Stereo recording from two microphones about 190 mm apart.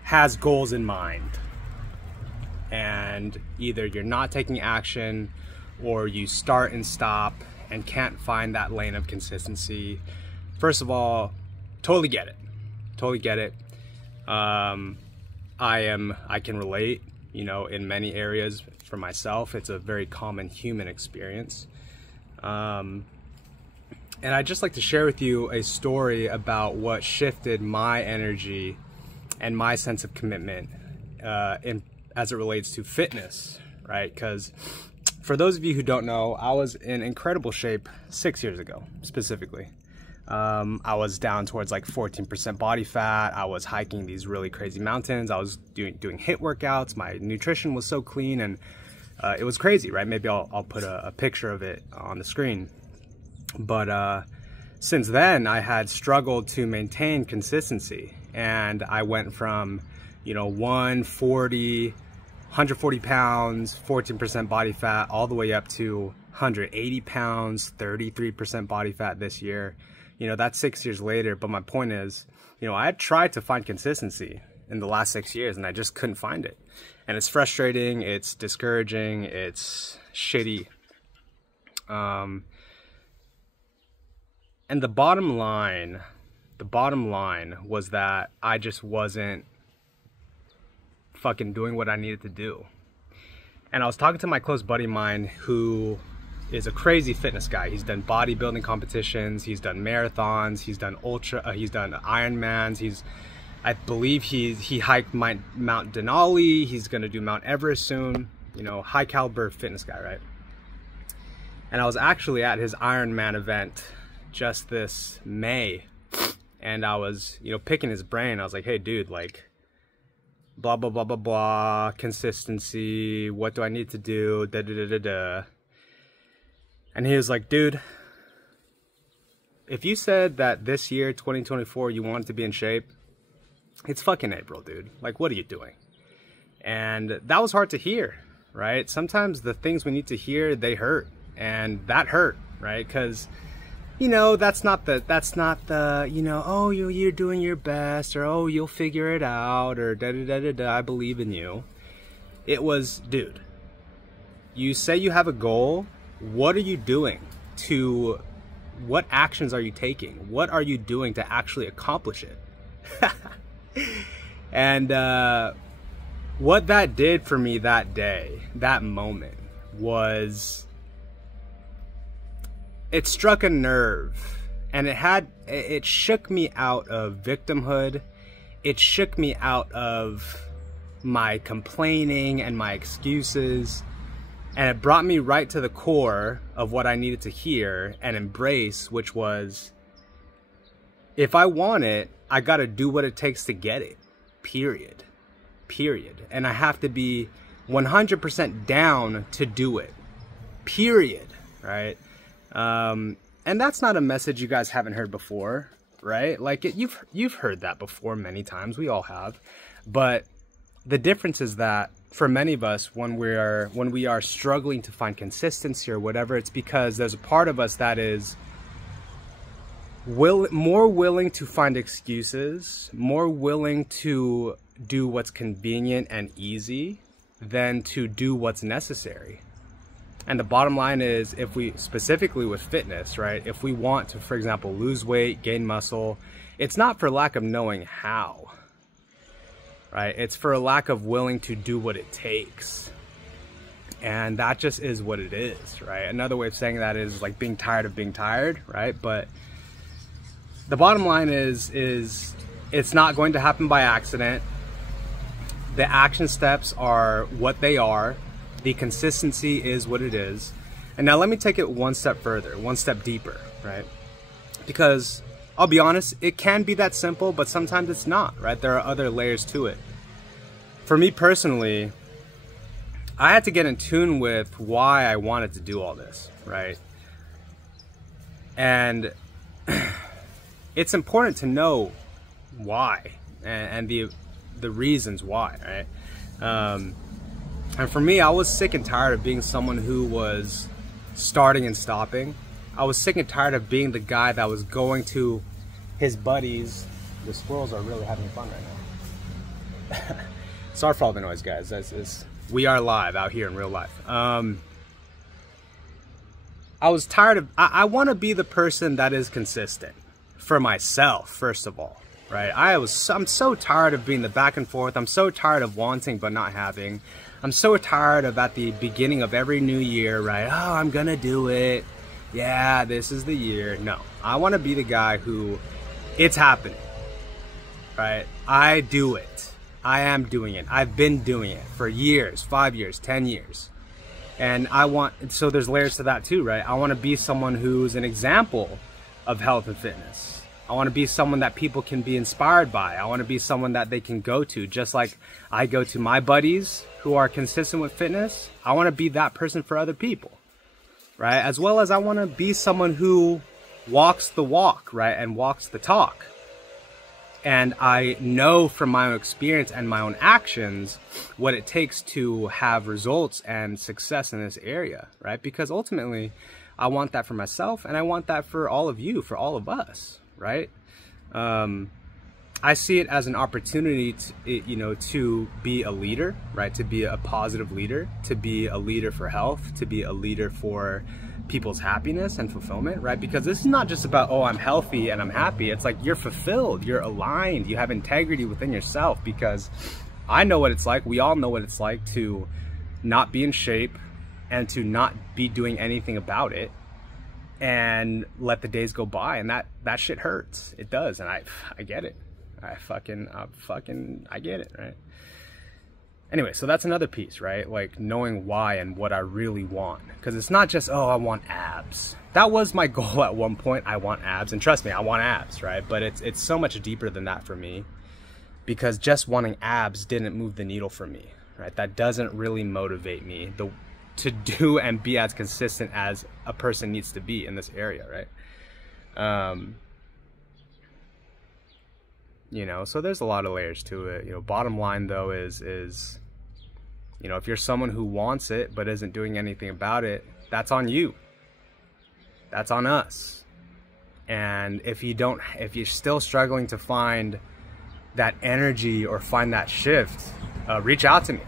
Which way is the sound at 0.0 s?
10° right (ahead or behind).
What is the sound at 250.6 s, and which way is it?
Speech, 10° right (ahead or behind).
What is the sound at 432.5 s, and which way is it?
Speech, 10° right (ahead or behind).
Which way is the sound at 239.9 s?
10° right (ahead or behind).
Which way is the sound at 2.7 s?
10° right (ahead or behind).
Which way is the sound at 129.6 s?
10° right (ahead or behind).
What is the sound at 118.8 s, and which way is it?
Speech, 10° right (ahead or behind).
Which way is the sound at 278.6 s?
10° right (ahead or behind).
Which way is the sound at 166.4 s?
10° right (ahead or behind).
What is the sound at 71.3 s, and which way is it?
Speech, 10° right (ahead or behind).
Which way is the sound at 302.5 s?
10° right (ahead or behind).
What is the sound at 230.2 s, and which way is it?
Speech, 10° right (ahead or behind).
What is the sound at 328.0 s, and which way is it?
Speech, 10° right (ahead or behind).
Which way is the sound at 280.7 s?
10° right (ahead or behind).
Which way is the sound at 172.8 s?
10° right (ahead or behind).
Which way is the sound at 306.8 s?
Centre (ahead or behind).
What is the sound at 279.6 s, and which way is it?
Throat clearing, 10° right (ahead or behind).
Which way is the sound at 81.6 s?
5° right (ahead or behind).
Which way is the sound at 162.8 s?
15° right (ahead or behind).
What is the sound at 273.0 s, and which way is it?
A man's voice, 10° right (ahead or behind).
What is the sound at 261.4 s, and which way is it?
A man's voice, 15° right (ahead or behind).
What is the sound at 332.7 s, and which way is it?
Speech, 10° right (ahead or behind).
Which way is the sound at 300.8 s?
15° right (ahead or behind).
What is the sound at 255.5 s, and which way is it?
Speech, 10° right (ahead or behind).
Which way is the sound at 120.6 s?
10° right (ahead or behind).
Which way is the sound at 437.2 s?
10° right (ahead or behind).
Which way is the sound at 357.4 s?
5° right (ahead or behind).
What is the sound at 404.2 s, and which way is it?
Speech, 5° right (ahead or behind).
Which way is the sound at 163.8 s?
15° right (ahead or behind).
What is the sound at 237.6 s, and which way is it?
Speech, 10° right (ahead or behind).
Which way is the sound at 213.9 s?
10° right (ahead or behind).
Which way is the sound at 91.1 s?
5° right (ahead or behind).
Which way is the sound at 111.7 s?
15° right (ahead or behind).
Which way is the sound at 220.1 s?
10° right (ahead or behind).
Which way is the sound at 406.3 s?
10° right (ahead or behind).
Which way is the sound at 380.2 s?
10° right (ahead or behind).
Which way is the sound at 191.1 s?
10° right (ahead or behind).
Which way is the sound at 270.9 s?
15° right (ahead or behind).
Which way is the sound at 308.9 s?
10° right (ahead or behind).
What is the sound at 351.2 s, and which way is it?
Speech, 5° right (ahead or behind).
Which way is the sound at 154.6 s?
10° right (ahead or behind).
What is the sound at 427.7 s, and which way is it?
Speech, 10° right (ahead or behind).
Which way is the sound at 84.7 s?
5° right (ahead or behind).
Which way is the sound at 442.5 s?
15° right (ahead or behind).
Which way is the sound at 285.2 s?
10° right (ahead or behind).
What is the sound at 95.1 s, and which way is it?
Speech, 10° right (ahead or behind).